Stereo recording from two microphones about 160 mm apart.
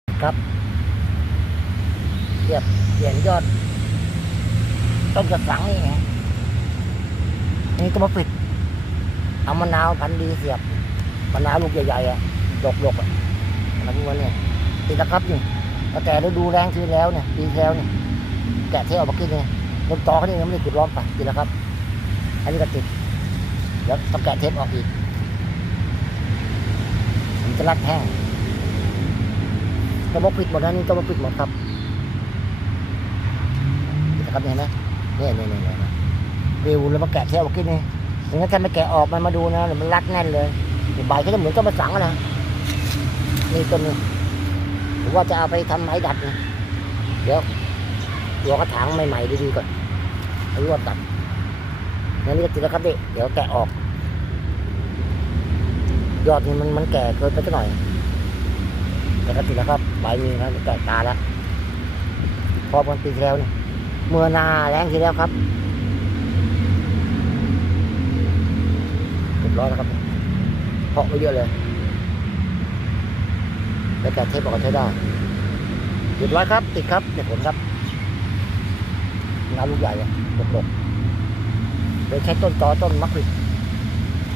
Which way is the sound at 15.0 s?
20° left (ahead or behind).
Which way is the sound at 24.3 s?
25° left (ahead or behind).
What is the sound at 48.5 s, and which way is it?
Speech, 30° left (ahead or behind).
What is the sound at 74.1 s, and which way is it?
Speech, 20° left (ahead or behind).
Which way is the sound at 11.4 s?
10° left (ahead or behind).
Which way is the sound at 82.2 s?
10° left (ahead or behind).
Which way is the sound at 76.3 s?
20° left (ahead or behind).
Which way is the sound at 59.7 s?
15° left (ahead or behind).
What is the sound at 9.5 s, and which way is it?
Speech, 15° left (ahead or behind).